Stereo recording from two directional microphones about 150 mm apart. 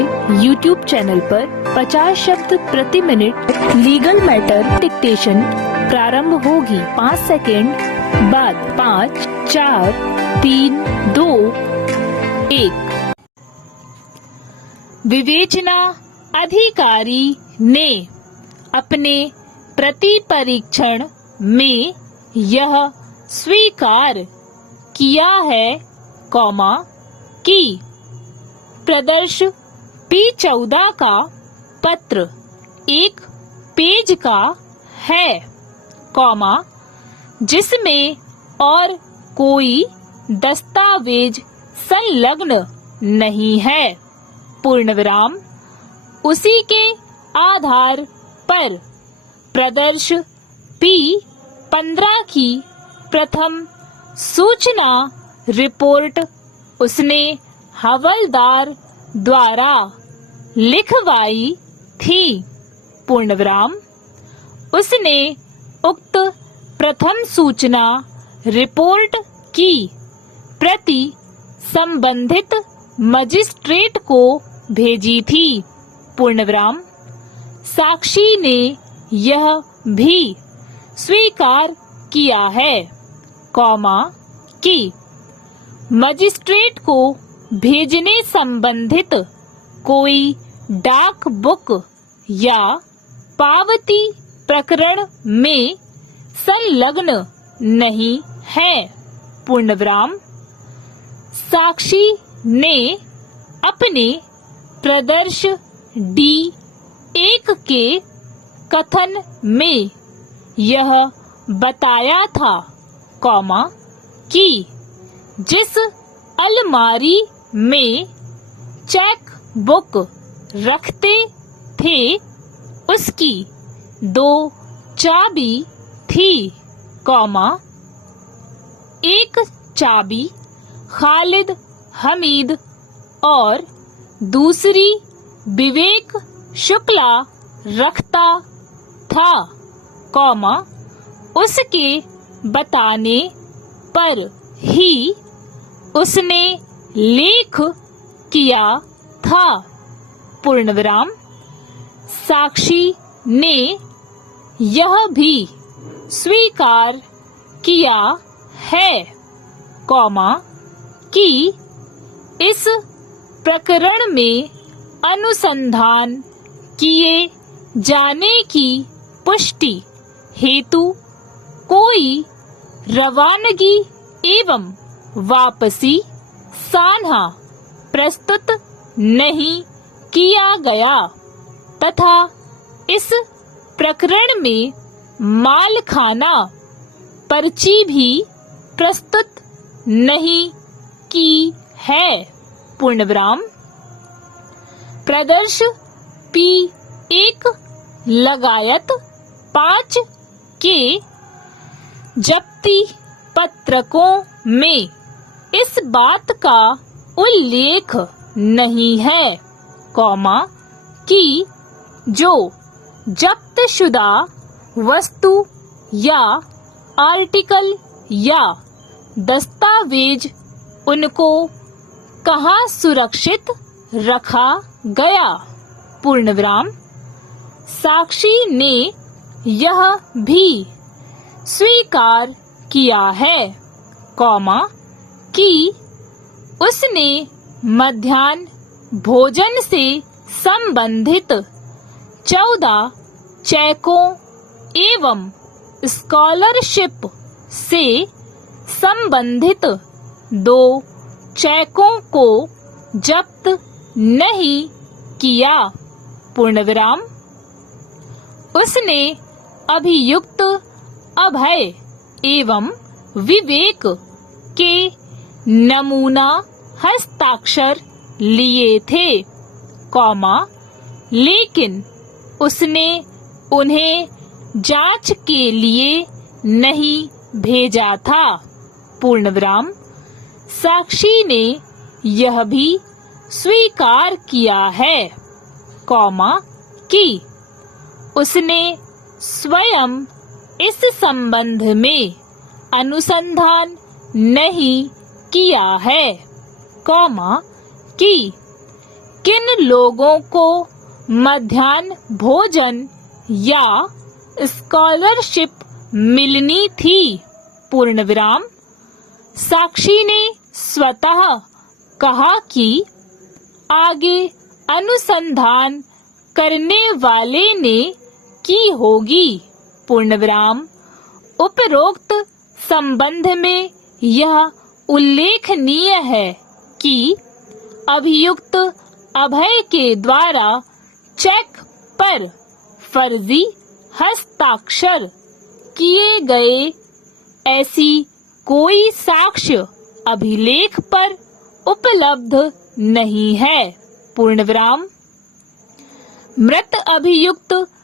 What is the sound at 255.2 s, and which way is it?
A woman's voice, 40° left (ahead or behind).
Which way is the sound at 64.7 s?
40° left (ahead or behind).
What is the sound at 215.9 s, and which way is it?
A woman's voice, 30° left (ahead or behind).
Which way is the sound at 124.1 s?
40° left (ahead or behind).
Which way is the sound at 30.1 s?
55° left (ahead or behind).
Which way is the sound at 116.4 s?
35° left (ahead or behind).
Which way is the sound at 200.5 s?
40° left (ahead or behind).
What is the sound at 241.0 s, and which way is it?
A woman's voice, 35° left (ahead or behind).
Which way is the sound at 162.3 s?
35° left (ahead or behind).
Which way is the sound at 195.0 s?
35° left (ahead or behind).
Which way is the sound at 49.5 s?
35° left (ahead or behind).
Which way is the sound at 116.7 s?
35° left (ahead or behind).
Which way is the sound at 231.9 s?
30° left (ahead or behind).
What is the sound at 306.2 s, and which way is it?
A woman's voice, 40° left (ahead or behind).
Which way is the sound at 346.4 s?
45° left (ahead or behind).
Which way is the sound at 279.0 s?
40° left (ahead or behind).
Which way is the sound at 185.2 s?
20° left (ahead or behind).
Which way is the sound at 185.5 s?
40° left (ahead or behind).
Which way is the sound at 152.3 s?
40° left (ahead or behind).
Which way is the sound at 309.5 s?
40° left (ahead or behind).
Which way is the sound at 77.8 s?
40° left (ahead or behind).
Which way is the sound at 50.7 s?
40° left (ahead or behind).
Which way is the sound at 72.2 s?
40° left (ahead or behind).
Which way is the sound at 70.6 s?
45° left (ahead or behind).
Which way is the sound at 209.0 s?
35° left (ahead or behind).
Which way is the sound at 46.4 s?
35° left (ahead or behind).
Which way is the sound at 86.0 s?
40° left (ahead or behind).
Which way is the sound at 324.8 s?
40° left (ahead or behind).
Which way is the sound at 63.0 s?
40° left (ahead or behind).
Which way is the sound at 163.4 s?
35° left (ahead or behind).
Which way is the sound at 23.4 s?
45° left (ahead or behind).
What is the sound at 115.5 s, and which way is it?
A woman's voice, 30° left (ahead or behind).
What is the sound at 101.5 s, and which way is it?
A woman's voice, 35° left (ahead or behind).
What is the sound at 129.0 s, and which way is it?
A woman's voice, 45° left (ahead or behind).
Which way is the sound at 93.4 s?
35° left (ahead or behind).